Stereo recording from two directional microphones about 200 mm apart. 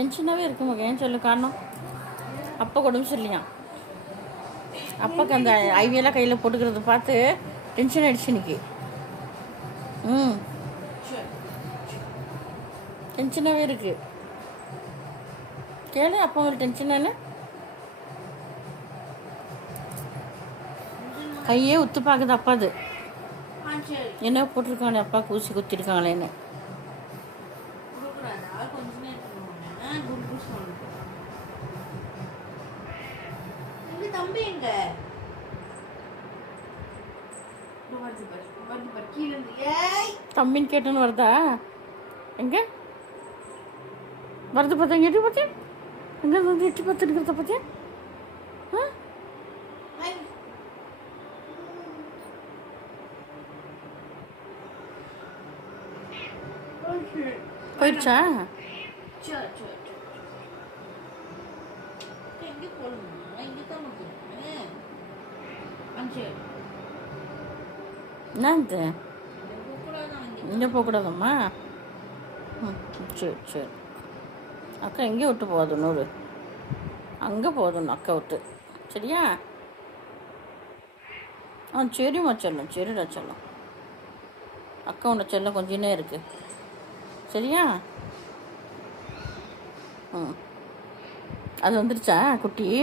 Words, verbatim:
டென்ஷனாகவே இருக்கு மகன். ஏன் சொல்லு காரணம்? அப்பா உடம்பு சரியில்லையா? அப்பாவுக்கு அந்த ஐவியெல்லாம் கையில் போட்டுக்கிறத பார்த்து டென்ஷன் ஆகிடுச்சு இன்னைக்கு. ம் டென்ஷனாகவே இருக்கு. கேளு அப்பா ஒரு டென்ஷனானு கையே உத்து பார்க்குது அப்பா. அது என்ன போட்டிருக்காங்களே அப்பா, ஊசி குத்திருக்காங்களேன்னு. தம்பி எங்க தம்பின்னு கேட்டுன்னு வருதா? எங்க வருது பார்த்தா? எட்டி பார்த்தியா? எங்க வந்து எட்டி பார்த்துருக்கிறத பார்த்தியா? போயிடுச்சா? என்னது இங்கே போகக்கூடாதம்மா? ம் சரி சரி. அக்கா எங்கே விட்டு போகாது நூறு, அங்கே போதும் அக்கா விட்டு. சரியா? ஆ சரிம்மா செல்லம், சரிடா செல்லம். அக்கா உன்னை செல்லம் கொஞ்சம் இருக்கு. சரியா? ம் அது வந்துருச்சா குட்டி?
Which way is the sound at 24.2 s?
30° right (ahead or behind).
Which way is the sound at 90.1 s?
20° right (ahead or behind).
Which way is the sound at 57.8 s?
25° right (ahead or behind).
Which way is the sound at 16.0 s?
30° right (ahead or behind).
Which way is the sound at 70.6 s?
30° right (ahead or behind).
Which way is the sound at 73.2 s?
30° right (ahead or behind).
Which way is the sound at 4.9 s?
25° right (ahead or behind).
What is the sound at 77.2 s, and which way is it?
Speech, 30° right (ahead or behind).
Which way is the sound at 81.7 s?
30° right (ahead or behind).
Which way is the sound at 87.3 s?
25° right (ahead or behind).